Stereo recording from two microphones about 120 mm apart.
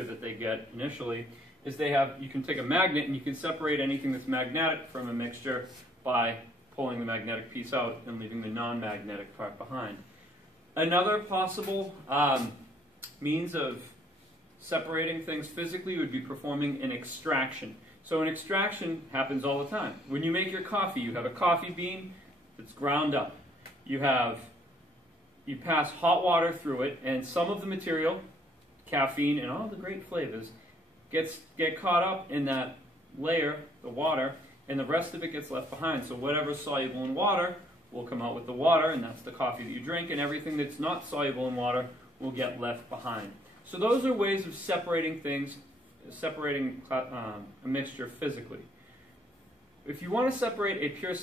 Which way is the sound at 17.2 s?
10° right (ahead or behind).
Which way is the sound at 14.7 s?
20° right (ahead or behind).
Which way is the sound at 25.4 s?
15° right (ahead or behind).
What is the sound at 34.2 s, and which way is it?
Speech, 15° right (ahead or behind).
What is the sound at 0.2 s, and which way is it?
A man's voice, 15° right (ahead or behind).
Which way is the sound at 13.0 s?
20° right (ahead or behind).